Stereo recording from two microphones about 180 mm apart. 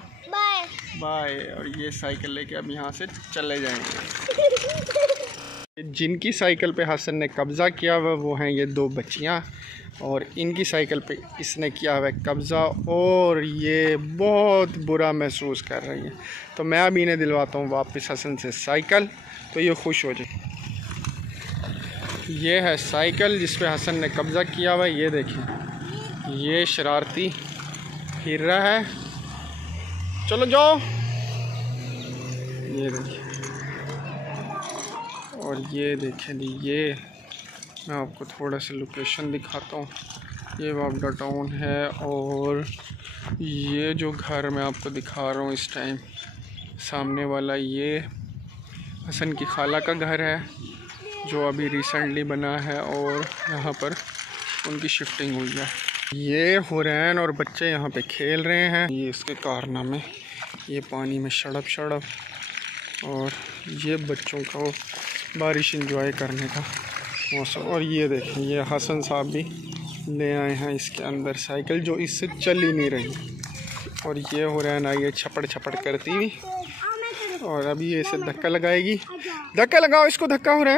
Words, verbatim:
Bye bye. और ये cycle लेके अब यहाँ से चले जाएंगे। जिनकी साइकिल पे हसन ने कब्ज़ा किया हुआ वो हैं ये दो बच्चियाँ, और इनकी साइकिल पे इसने किया हुआ कब्ज़ा, और ये बहुत बुरा महसूस कर रही हैं। तो मैं अब इन्हें दिलवाता हूँ वापस हसन से साइकिल, तो ये खुश हो जाए। ये है साइकिल जिस पे हसन ने कब्ज़ा किया हुआ है। ये देखें, ये शरारती फिर रहा है। चलो जाओ। ये देखिए, और ये देखें जी, ये मैं आपको थोड़ा सा लोकेशन दिखाता हूँ। ये वापडा टाउन है, और ये जो घर मैं आपको दिखा रहा हूँ इस टाइम सामने वाला, ये हसन की खाला का घर है जो अभी रिसेंटली बना है, और यहाँ पर उनकी शिफ्टिंग हुई है। ये हुरैन और बच्चे यहाँ पे खेल रहे हैं। ये इसके कारनामे, ये पानी में शड़प शड़प, और ये बच्चों को बारिश एंजॉय करने का मौसम। और ये देखें, ये हसन साहब भी ले आए हैं इसके अंदर साइकिल, जो इससे चल ही नहीं रही। और ये हुरैन आई है छपड़ छपड़ करती हुई, और अभी ये इसे धक्का लगाएगी। धक्का लगाओ इसको, धक्का हो रहा है।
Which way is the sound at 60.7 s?
Centre (ahead or behind).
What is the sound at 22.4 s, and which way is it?
Speech, centre (ahead or behind).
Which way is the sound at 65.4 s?
5° right (ahead or behind).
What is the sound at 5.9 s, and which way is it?
Speech, 5° right (ahead or behind).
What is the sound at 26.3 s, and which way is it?
Speech, 5° right (ahead or behind).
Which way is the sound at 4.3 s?
25° right (ahead or behind).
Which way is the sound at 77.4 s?
Centre (ahead or behind).